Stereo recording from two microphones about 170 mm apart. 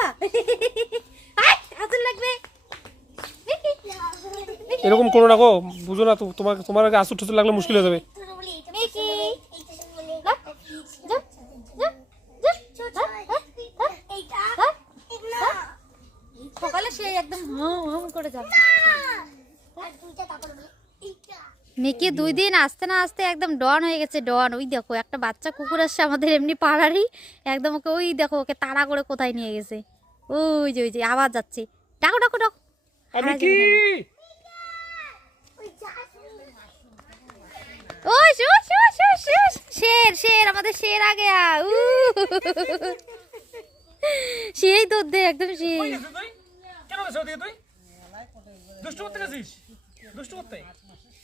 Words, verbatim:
এরকম করো না গো, বুঝো না তো, তোমার তোমার আগে আসর ঠুসর লাগলে মুশকিল হয়ে যাবে। সকালে সে একদম হাম করে যাবে। মেকি দুই দিন আসতে না আসতে একদম ডন হয়ে গেছে, ডন। ওই দেখো একটা বাচ্চা কুকুর আসছে আমাদের এমনি পাড়ারই, একদম ওকে ওই দেখো ওকে তাড়া করে কোথায় নিয়ে গেছে। ওই যে ওই যে আওয়াজ যাচ্ছে, ডাকো ডাকো ডাকো। শের শের আমাদের শের আগে সেই দুধ দে একদম সেই।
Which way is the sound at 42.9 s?
15° left (ahead or behind).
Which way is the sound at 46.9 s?
Centre (ahead or behind).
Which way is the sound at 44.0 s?
5° right (ahead or behind).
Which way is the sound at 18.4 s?
15° left (ahead or behind).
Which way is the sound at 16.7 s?
5° right (ahead or behind).